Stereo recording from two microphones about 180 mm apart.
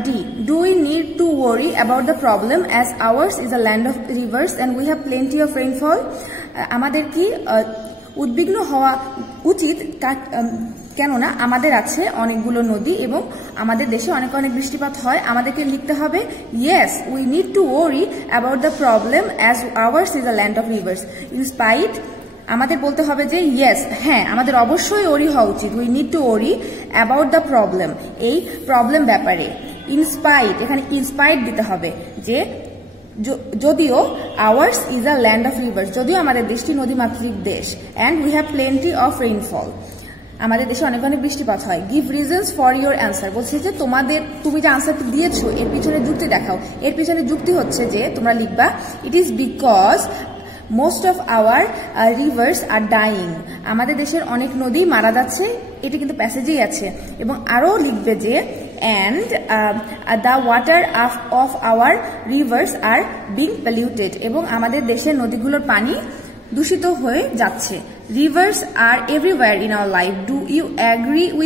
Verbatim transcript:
D. Do we need to worry about the problem as ours is a land of rivers and we have plenty of rainfall? আমাদের কি উদ্বিগ্ন হওয়া উচিত কেননা আমাদের আছে অনেকগুলো নদী এবং আমাদের দেশে অনেক অনেক বৃষ্টিপাত হয় আমাদেরকে লিখতে হবে yes we need to worry about the problem as ours is a land of rivers in spite আমাদের বলতে হবে যে yes হ্যাঁ আমাদের অবশ্যই ওরি হওয়া উচিত we need to worry about the problem এই প্রবলেম ব্যাপারে in spite এখানে in spite দিতে হবে যে যদিও ours is a land of rivers যদিও আমাদের দেশটি নদীমাতৃক দেশ and we have plenty of rainfall আমাদের দেশে অনেক অনেক বৃষ্টিপাত হয় give reasons for your answer বলছে যে তোমাদের তুমি যে আনসারটি দিয়েছো এর পিছনে যুক্তি দেখাও এর পিছনে যুক্তি হচ্ছে যে তোমরা লিখবা it is because most of our uh, rivers are dying আমাদের দেশের অনেক নদী মারা যাচ্ছে এটা কিন্তু প্যাসেজেই আছে এবং আরো লিখবে যে and uh, the water of, of our rivers are being polluted এবং আমাদের দেশের নদীগুলোর পানি দূষিত হয়ে যাচ্ছে rivers are everywhere in our life do you agree with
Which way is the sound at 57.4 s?
15° right (ahead or behind).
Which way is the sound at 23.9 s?
20° right (ahead or behind).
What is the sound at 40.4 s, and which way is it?
A woman's voice, 20° right (ahead or behind).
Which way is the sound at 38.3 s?
15° right (ahead or behind).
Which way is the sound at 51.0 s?
20° right (ahead or behind).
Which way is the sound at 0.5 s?
15° right (ahead or behind).